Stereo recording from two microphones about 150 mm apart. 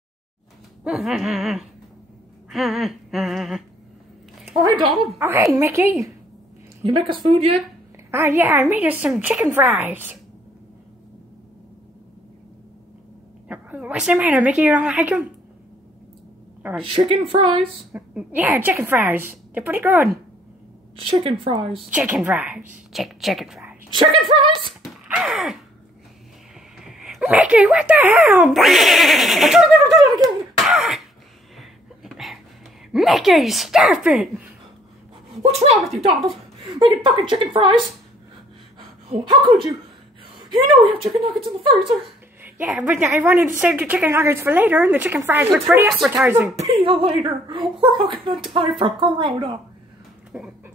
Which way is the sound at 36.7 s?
35° right (ahead or behind).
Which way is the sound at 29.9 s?
25° right (ahead or behind).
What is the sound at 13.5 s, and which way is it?
A woman's voice, 10° right (ahead or behind).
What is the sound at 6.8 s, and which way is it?
A woman's voice, 35° right (ahead or behind).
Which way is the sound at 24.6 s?
Centre (ahead or behind).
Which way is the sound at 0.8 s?
Centre (ahead or behind).